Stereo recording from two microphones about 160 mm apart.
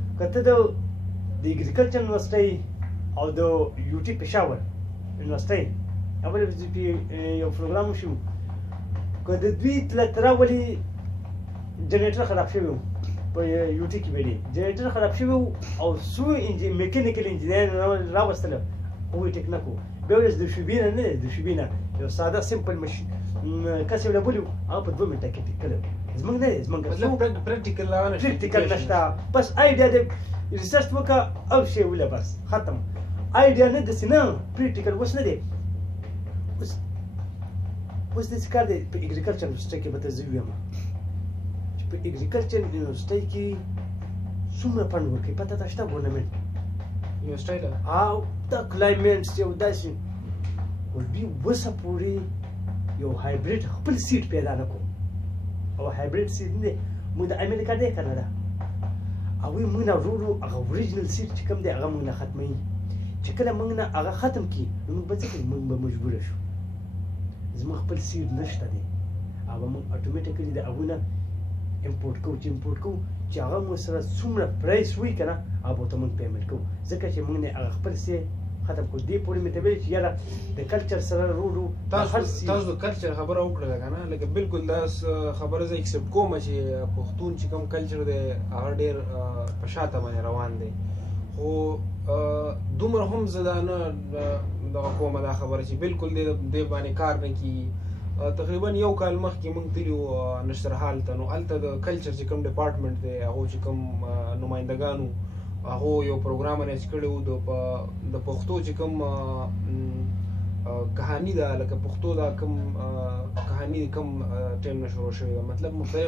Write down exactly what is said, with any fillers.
Kata the the agriculture university of the U T Peshawar university. Our your program show. Kata dwi tla wali generator kharab شوی په یو ټي کې ویلي جنریټر خراب شوی او سو انجن میکانیکل انجینیر راوستل او ټیکنیکو به ورس د شوبینه نه د شوبینه یو ساده سمپل ماشين کس یو لبولو او په دوه منټه کې ټیک کړو زمونږ نه زمونږ مطلب پریکټیکل لاغه پریکټیکل نشته بس ایډیا د ریسرچ وکړه او شی ولا بس ختم ایډیا نه د سینه پریکټیکل وس نه دی اوس اوس د څه کار دی په اګریکلچر یونیورسيټي کې به تزوی یم په اګریکلچر یونیورسيټي کې څومره فند ورکوي پته تاسو ته ګورنمنت یونیورسيټي له او د کلایمټ یو داسې ول بي وسه پوری یو هایبرید خپل سیټ پیدا نکو او هایبرید سیټ نه موږ د امریکا دی کاناډا او موږ نه ورو هغه اوریجنل سیټ چې کوم دی هغه موږ نه ختمي چې کله موږ نه هغه ختم کی موږ به څه موږ به مجبور شو زموږ خپل سیټ نشته دی او موږ اتوماتیکلی د هغه نه import کو چې import کو چې هغه مو سره څومره پرایس وي کنه هغه ته موږ پیمنټ کو ځکه چې موږ نه هغه خپل څه ختم کو دی پورې مې ته ویل چې یاره د کلچر سره ورو تاسو تاسو کلچر خبره وکړه کنه لکه بالکل دا خبره زه ایکسپټ کوم چې پښتون چې کوم کلچر دی هغه ډیر په شاته باندې روان دی خو دومره هم زدانه دغه کومه دا خبره چې بالکل دې باندې کار نه کیږي تقریبا یو کال مخکې موږ تلو نشترحال ته نو هلته د کلچر چې کوم ډپارټمنټ دی هغو چې کوم نمایندګانو هغو یو پروګرام ارینج کړی و د پښتو چې کوم کهاني ده لکه پښتو دا کوم کهاني کوم ټایم نه شروع شوې ده مطلب مختلف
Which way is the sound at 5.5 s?
15° left (ahead or behind).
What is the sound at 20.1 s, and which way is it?
Speech, 15° left (ahead or behind).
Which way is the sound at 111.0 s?
20° right (ahead or behind).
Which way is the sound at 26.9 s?
20° right (ahead or behind).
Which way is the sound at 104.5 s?
15° right (ahead or behind).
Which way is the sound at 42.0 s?
20° left (ahead or behind).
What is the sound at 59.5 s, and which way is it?
A man's voice, 15° left (ahead or behind).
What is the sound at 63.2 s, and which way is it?
A man's voice, 20° left (ahead or behind).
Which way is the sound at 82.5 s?
15° right (ahead or behind).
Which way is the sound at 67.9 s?
15° left (ahead or behind).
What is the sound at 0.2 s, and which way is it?
Speech, 15° left (ahead or behind).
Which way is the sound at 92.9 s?
20° right (ahead or behind).